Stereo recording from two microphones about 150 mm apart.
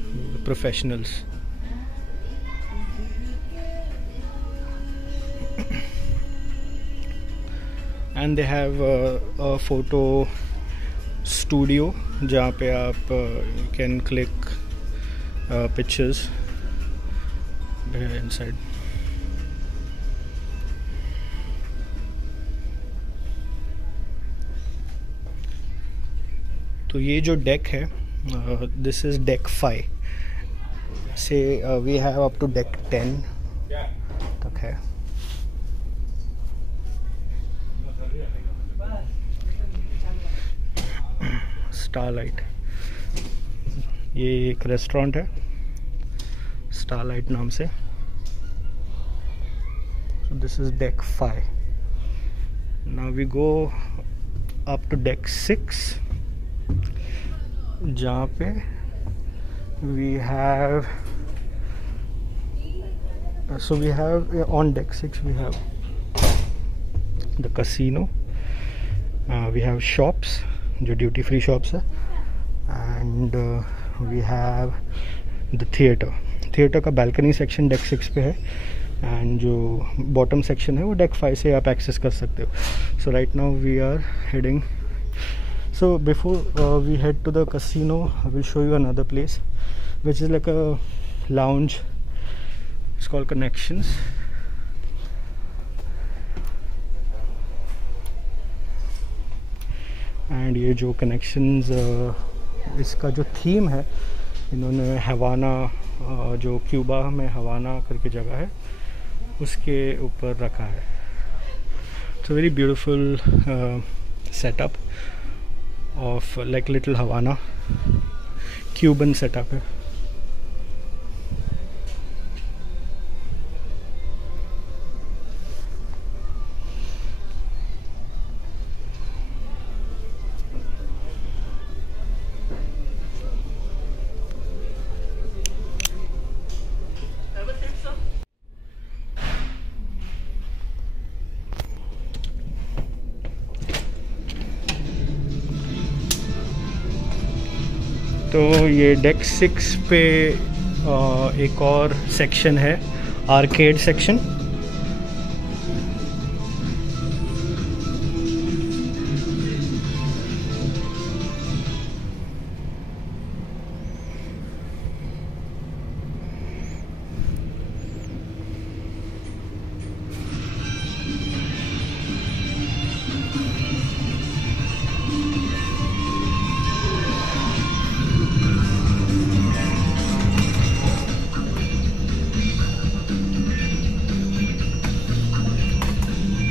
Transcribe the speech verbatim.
the professionals. And they have uh, a photo studio जहाँ पे आप uh, can click uh, pictures inside. तो ये जो deck है, uh, this is deck five. Say uh, we have up to deck ten तक है. Starlight, ये एक रेस्टोरेंट है स्टारलाइट नाम से. So this is deck five. Now we go up to deck six, जहाँ पे we have so we have on deck six we have the casino, uh, we have shops जो duty free shops है, and we have the theatre. Theatre का balcony section deck six पे है, and जो bottom section है वो deck five से आप एक्सेस कर सकते हो. सो right now we are heading. So before we head to the casino, I will show you another place which is like a lounge. It's called connections. And ये जो connections, इसका जो theme है, इन्होंने हवाना, जो क्यूबा में हवाना करके जगह है उसके ऊपर रखा है. It's a very beautiful setup of like little हवाना. Cuban setup है. तो ये डेक सिक्स पे आ, एक और सेक्शन है, आर्केड सेक्शन.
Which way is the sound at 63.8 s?
15° left (ahead or behind).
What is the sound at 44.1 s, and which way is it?
A man's voice, 5° left (ahead or behind).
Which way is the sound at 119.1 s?
15° left (ahead or behind).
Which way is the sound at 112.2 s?
10° left (ahead or behind).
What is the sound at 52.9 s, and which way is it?
Speech, centre (ahead or behind).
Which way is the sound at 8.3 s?
5° left (ahead or behind).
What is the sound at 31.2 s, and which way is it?
Speech, 20° left (ahead or behind).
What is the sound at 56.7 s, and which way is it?
Boat, 15° left (ahead or behind).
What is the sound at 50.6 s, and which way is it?
A woman's voice, 10° right (ahead or behind).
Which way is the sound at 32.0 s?
30° left (ahead or behind).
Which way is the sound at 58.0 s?
10° left (ahead or behind).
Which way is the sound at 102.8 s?
25° left (ahead or behind).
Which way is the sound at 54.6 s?
20° left (ahead or behind).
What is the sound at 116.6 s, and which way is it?
Speech, centre (ahead or behind).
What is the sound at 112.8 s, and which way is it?
Speech, 5° right (ahead or behind).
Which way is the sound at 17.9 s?
5° left (ahead or behind).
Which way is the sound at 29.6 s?
10° left (ahead or behind).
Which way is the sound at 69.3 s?
5° left (ahead or behind).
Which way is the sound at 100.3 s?
10° left (ahead or behind).